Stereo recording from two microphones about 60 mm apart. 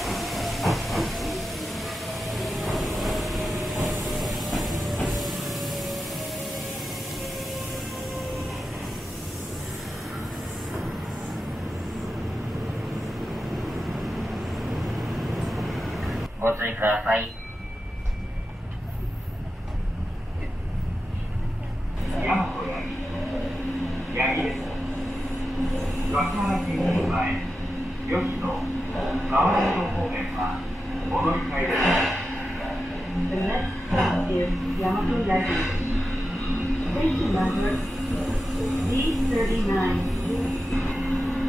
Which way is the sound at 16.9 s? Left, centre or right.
Right.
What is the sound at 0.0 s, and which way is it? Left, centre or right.
Hiss, centre.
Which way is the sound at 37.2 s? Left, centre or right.
Centre.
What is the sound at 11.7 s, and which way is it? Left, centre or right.
Vehicle, centre.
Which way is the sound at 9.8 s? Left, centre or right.
Centre.